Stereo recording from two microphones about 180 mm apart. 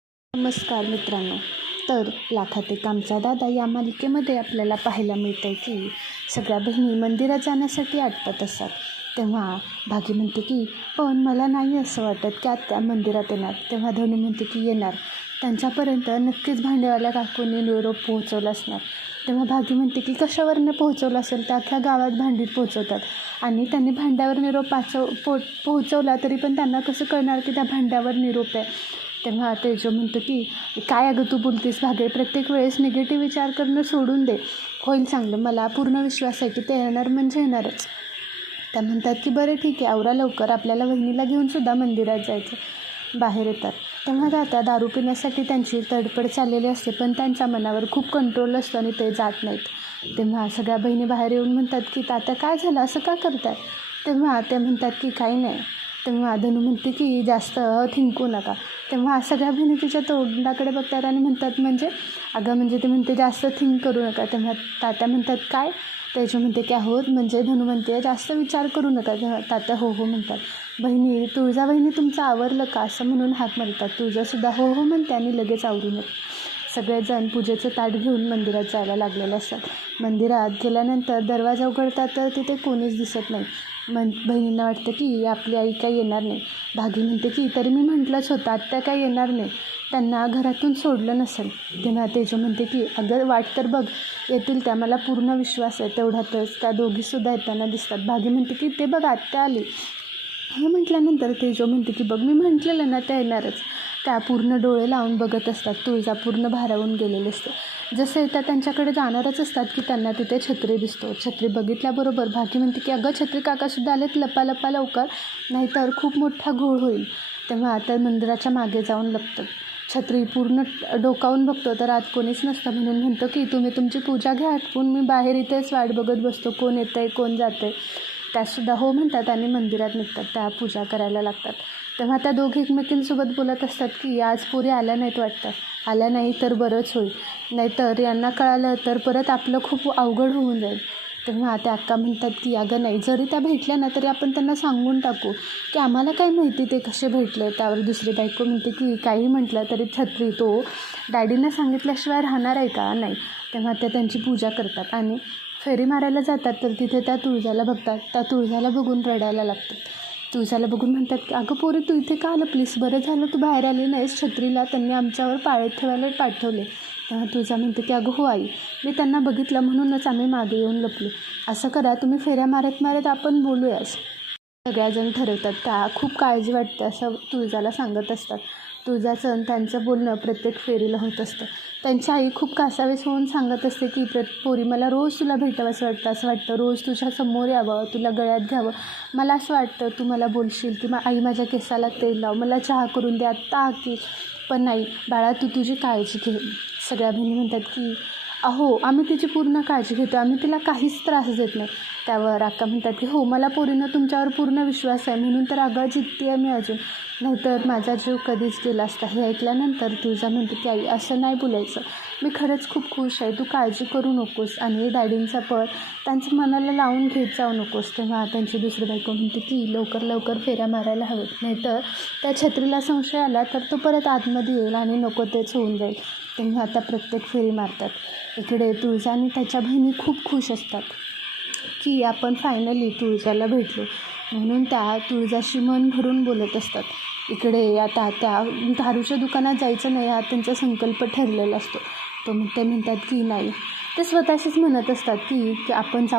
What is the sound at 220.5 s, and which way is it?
Speech, 25° left (ahead or behind).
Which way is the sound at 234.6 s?
20° right (ahead or behind).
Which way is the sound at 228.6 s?
15° right (ahead or behind).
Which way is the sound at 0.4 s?
20° right (ahead or behind).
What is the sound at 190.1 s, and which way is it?
A woman's voice, 10° right (ahead or behind).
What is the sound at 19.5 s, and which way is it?
Speech, 10° right (ahead or behind).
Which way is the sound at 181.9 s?
15° right (ahead or behind).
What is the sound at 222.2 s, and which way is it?
Speech, 20° right (ahead or behind).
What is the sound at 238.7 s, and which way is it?
A woman's voice, 10° right (ahead or behind).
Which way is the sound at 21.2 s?
15° right (ahead or behind).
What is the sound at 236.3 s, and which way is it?
Speech, 20° right (ahead or behind).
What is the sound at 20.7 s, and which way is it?
Speech, centre (ahead or behind).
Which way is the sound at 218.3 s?
10° right (ahead or behind).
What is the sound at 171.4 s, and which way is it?
Speech, 15° right (ahead or behind).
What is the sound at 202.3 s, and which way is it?
Speech, 15° right (ahead or behind).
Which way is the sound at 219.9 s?
5° left (ahead or behind).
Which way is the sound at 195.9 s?
20° right (ahead or behind).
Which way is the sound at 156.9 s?
15° right (ahead or behind).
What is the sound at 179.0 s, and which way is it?
A woman's voice, 15° right (ahead or behind).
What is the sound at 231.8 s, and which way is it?
A woman's voice, 15° right (ahead or behind).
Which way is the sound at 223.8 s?
15° right (ahead or behind).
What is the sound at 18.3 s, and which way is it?
Speech, centre (ahead or behind).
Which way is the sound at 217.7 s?
5° left (ahead or behind).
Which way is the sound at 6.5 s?
15° right (ahead or behind).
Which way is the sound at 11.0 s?
10° right (ahead or behind).